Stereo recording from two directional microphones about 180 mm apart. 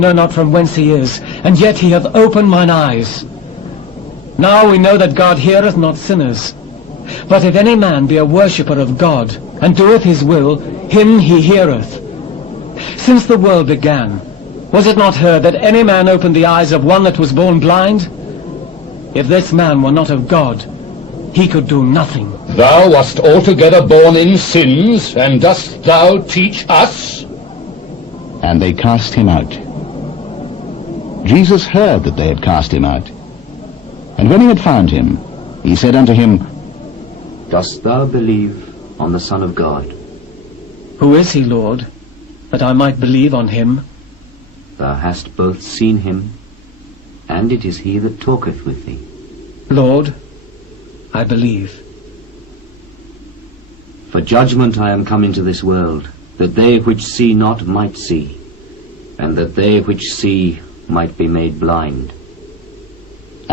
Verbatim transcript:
know not from whence he is, and yet he hath opened mine eyes. Now we know that God heareth not sinners. But if any man be a worshipper of God, and doeth his will, him he heareth. Since the world began, was it not heard that any man opened the eyes of one that was born blind? If this man were not of God, he could do nothing. Thou wast altogether born in sins, and dost thou teach us? And they cast him out. Jesus heard that they had cast him out. And when he had found him, he said unto him, Dost thou believe on the Son of God? Who is he, Lord, that I might believe on him? Thou hast both seen him, and it is he that talketh with thee. Lord, I believe. For judgment I am come into this world, that they which see not might see, and that they which see might be made blind.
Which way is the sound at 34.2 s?
40° left (ahead or behind).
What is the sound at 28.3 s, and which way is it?
Speech, 35° left (ahead or behind).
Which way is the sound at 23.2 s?
30° left (ahead or behind).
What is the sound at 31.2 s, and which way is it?
Speech, 30° left (ahead or behind).